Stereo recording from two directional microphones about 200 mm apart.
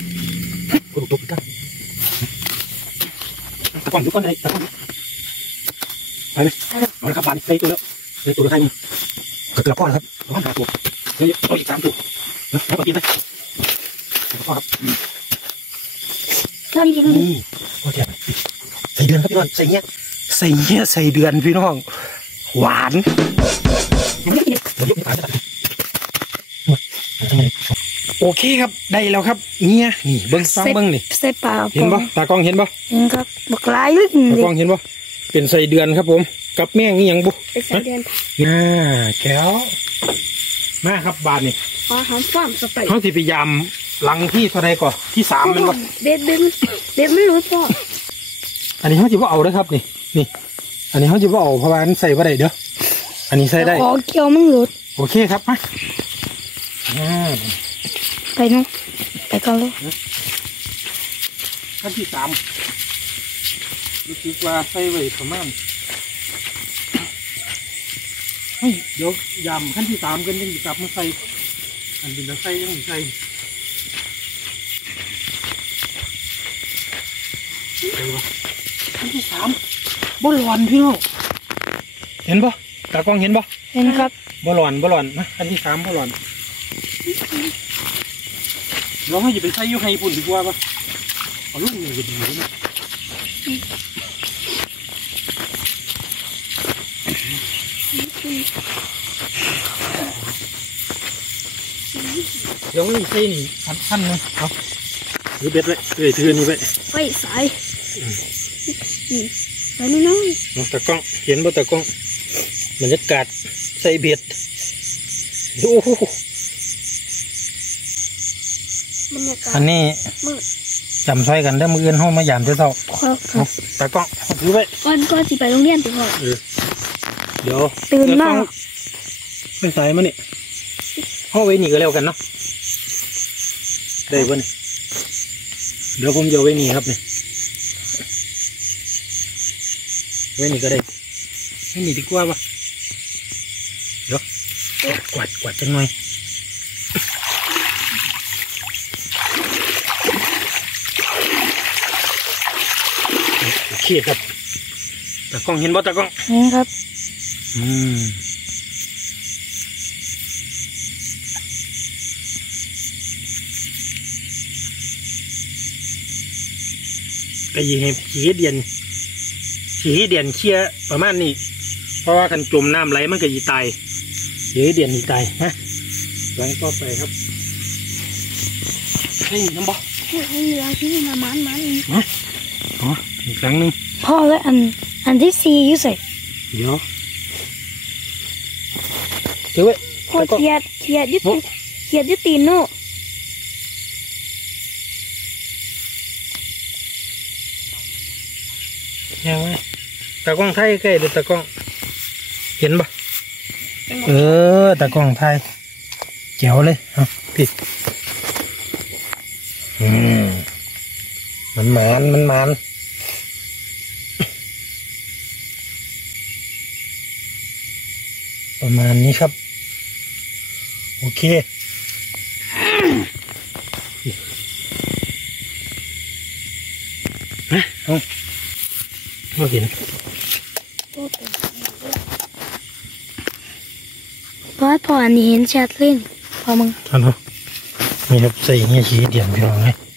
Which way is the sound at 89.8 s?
15° right (ahead or behind).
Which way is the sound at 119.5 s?
15° right (ahead or behind).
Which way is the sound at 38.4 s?
50° right (ahead or behind).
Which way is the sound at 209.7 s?
30° left (ahead or behind).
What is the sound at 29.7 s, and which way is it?
Speech, 15° right (ahead or behind).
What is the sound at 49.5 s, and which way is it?
Speech, 20° left (ahead or behind).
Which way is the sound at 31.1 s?
5° right (ahead or behind).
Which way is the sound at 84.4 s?
50° right (ahead or behind).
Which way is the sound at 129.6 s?
30° left (ahead or behind).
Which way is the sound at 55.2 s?
15° left (ahead or behind).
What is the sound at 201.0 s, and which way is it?
Speech, 5° left (ahead or behind).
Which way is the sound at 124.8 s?
45° left (ahead or behind).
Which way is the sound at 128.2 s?
Centre (ahead or behind).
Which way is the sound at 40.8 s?
45° right (ahead or behind).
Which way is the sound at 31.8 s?
20° right (ahead or behind).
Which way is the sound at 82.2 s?
55° right (ahead or behind).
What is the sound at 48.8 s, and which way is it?
Speech, 10° left (ahead or behind).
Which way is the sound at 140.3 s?
20° left (ahead or behind).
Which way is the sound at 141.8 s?
10° left (ahead or behind).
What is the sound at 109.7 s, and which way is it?
Speech, 25° left (ahead or behind).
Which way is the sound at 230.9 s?
25° right (ahead or behind).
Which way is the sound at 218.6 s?
15° left (ahead or behind).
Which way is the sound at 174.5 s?
35° left (ahead or behind).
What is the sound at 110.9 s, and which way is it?
Wild animals, 5° right (ahead or behind).